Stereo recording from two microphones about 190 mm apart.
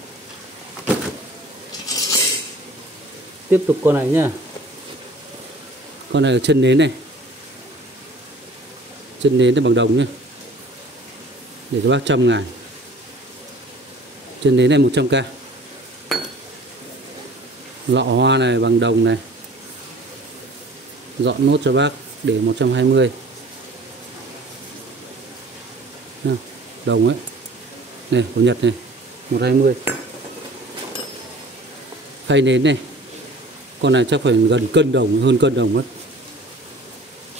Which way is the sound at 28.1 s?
70° right (ahead or behind).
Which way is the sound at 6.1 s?
65° right (ahead or behind).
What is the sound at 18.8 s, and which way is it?
A man's voice, 70° right (ahead or behind).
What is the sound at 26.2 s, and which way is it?
A man's voice, 65° right (ahead or behind).